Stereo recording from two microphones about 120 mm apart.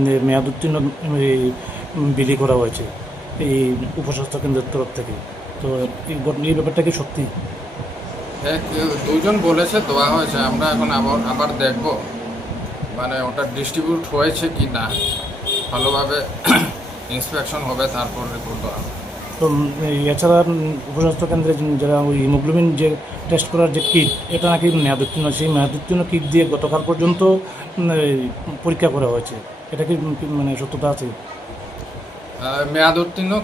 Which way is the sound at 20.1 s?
20° right (ahead or behind).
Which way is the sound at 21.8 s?
15° right (ahead or behind).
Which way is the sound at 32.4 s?
5° right (ahead or behind).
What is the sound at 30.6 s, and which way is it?
A man's voice, 15° right (ahead or behind).